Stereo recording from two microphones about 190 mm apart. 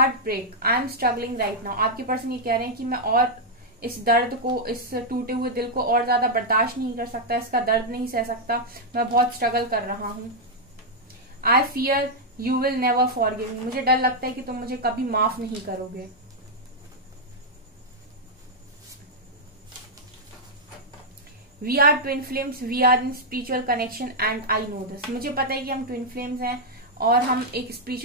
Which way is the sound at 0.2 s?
50° right (ahead or behind).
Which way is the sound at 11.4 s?
55° right (ahead or behind).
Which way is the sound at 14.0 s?
55° right (ahead or behind).